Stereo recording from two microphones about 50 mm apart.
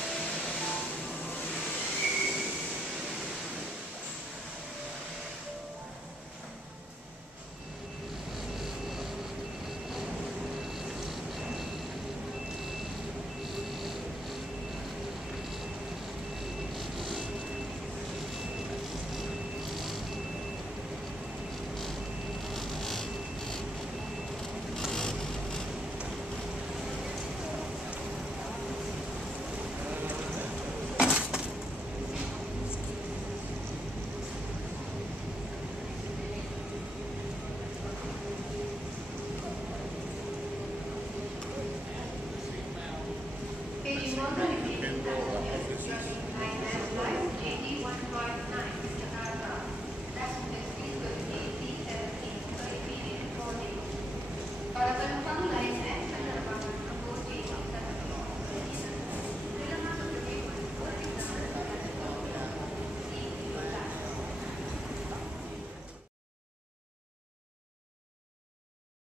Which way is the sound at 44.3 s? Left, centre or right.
Right.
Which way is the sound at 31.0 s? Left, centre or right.
Centre.